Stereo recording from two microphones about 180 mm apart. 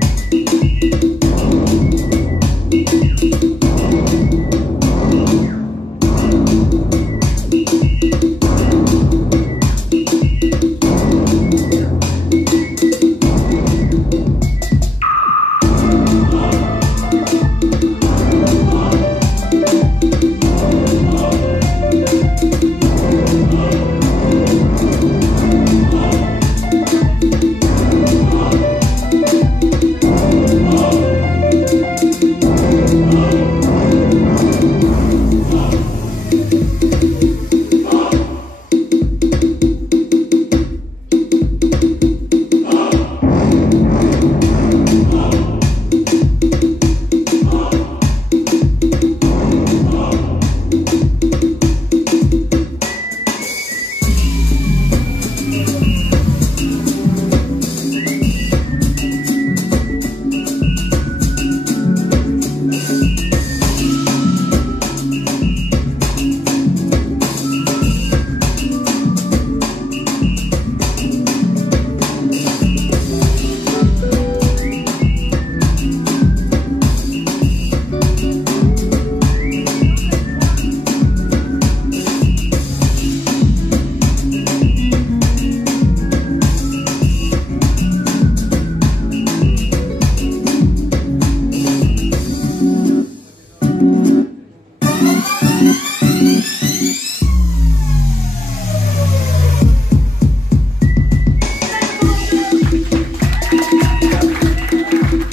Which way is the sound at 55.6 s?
30° left (ahead or behind).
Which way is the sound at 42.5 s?
45° left (ahead or behind).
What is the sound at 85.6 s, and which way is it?
Music, 35° left (ahead or behind).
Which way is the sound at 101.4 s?
40° left (ahead or behind).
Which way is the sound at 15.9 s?
35° left (ahead or behind).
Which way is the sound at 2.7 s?
25° left (ahead or behind).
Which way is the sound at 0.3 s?
35° left (ahead or behind).